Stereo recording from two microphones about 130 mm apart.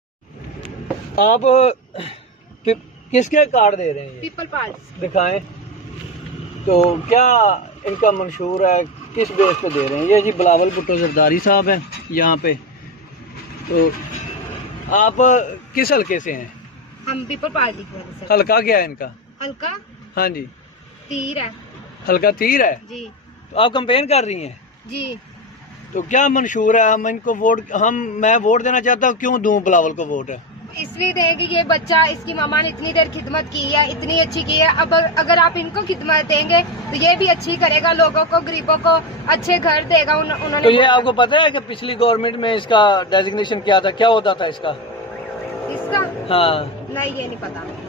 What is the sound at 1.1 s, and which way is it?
A man's voice, 80° left.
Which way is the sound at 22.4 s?
90° left.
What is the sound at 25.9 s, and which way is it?
Speech, 70° left (ahead or behind).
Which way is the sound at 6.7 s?
55° left (ahead or behind).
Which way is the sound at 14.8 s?
80° left.